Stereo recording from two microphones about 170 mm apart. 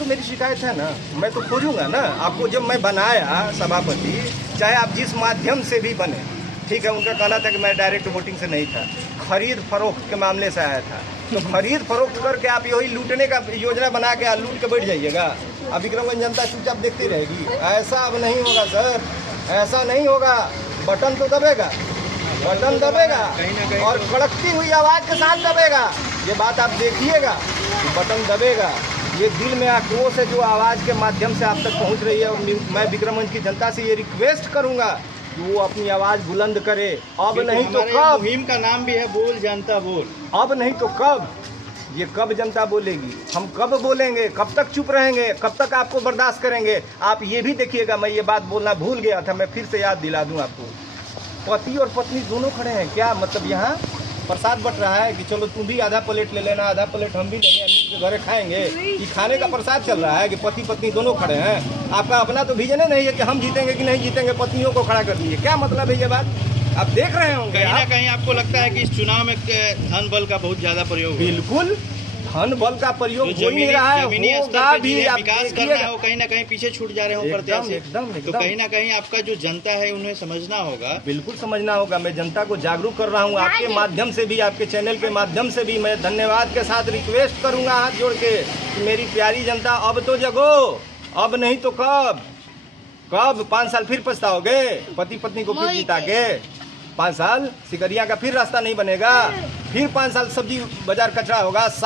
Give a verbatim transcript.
तो मेरी शिकायत है ना, मैं तो खोजूंगा ना आपको। जब मैं बनाया सभापति, चाहे आप जिस माध्यम से भी बने, ठीक है, उनका कहना था कि मैं डायरेक्ट वोटिंग से नहीं था, खरीद फरोख्त के मामले से आया था। तो खरीद फरोख्त करके आप यही लूटने का योजना बना के लूट के बैठ जाइएगा। अब विक्रमगंज जनता चुपचाप देखती रहेगी? ऐसा अब नहीं होगा सर, ऐसा नहीं होगा। बटन तो दबेगा, बटन दबेगा और कड़कती हुई आवाज़ के साथ दबेगा। ये बात आप देखिएगा, बटन दबेगा। ये दिल में आक्रोश है जो आवाज़ के माध्यम से आप तक पहुंच रही है। और मैं विक्रमगंज की जनता से ये रिक्वेस्ट करूंगा कि वो अपनी आवाज़ बुलंद करे। अब नहीं तो कब? मुहिम का नाम भी है बोल जनता बोल। अब नहीं तो कब? ये कब जनता बोलेगी? हम कब बोलेंगे? कब तक चुप रहेंगे? कब तक आपको बर्दाश्त करेंगे? आप ये भी देखिएगा, मैं ये बात बोलना भूल गया था, मैं फिर से याद दिला दूँ आपको। पति और पत्नी दोनों खड़े हैं क्या? मतलब यहाँ प्रसाद बट रहा है कि चलो तुम भी आधा प्लेट ले लेना, आधा प्लेट हम भी लेंगे, घरे खाएंगे। ये खाने का प्रसाद चल रहा है कि पति पत्नी दोनों खड़े हैं। आपका अपना तो विजन नहीं है कि हम जीतेंगे कि नहीं जीतेंगे, पत्नियों को खड़ा कर दिए। क्या मतलब है ये बात? आप देख रहे होंगे। कहीं ना कहीं आपको लगता है कि इस चुनाव में धन बल का बहुत ज्यादा प्रयोग? बिल्कुल, धन बल का प्रयोग हो ही नहीं रहा है। होगा भी, विकास करना है, वो कहीं ना कहीं पीछे छूट जा रहे हो प्रत्याशी। एकदम तो कहीं ना कहीं आपका जो जनता है उन्हें समझना होगा। बिल्कुल समझना होगा। मैं जनता को जागरूक कर रहा हूँ आपके माध्यम से भी, आपके चैनल के माध्यम से भी। मैं धन्यवाद के साथ रिक्वेस्ट करूँगा हाथ जोड़ के कि मेरी प्यारी जनता अब तो जगो। अब नहीं तो कब? कब? पाँच साल फिर पछताओगे पति पत्नी को फिर जिता के? पाँच साल सिकरिया का फिर रास्ता नहीं बनेगा, फिर पाँच साल सब्जी बाजार कचरा होगा।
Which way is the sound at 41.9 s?
20° right (ahead or behind).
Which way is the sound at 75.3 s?
50° right (ahead or behind).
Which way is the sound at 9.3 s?
15° right (ahead or behind).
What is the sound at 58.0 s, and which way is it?
Speech, 25° right (ahead or behind).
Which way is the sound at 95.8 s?
15° right (ahead or behind).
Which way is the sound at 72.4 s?
20° right (ahead or behind).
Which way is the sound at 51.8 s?
15° right (ahead or behind).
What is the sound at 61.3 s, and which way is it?
Speech, 20° right (ahead or behind).